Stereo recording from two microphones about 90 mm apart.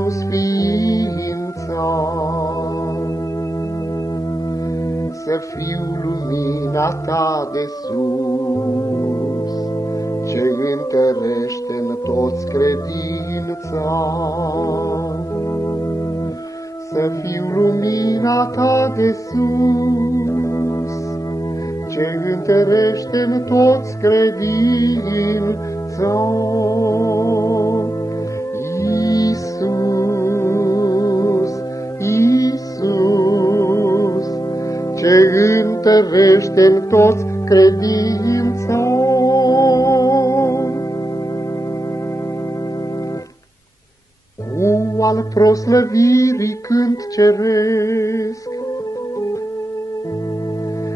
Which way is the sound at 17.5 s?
40° left (ahead or behind).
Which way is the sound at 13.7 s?
35° left (ahead or behind).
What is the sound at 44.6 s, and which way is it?
Mantra, 35° left (ahead or behind).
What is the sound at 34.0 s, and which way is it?
Music, 40° left (ahead or behind).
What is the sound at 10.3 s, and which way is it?
Mantra, 35° left (ahead or behind).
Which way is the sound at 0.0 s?
40° left (ahead or behind).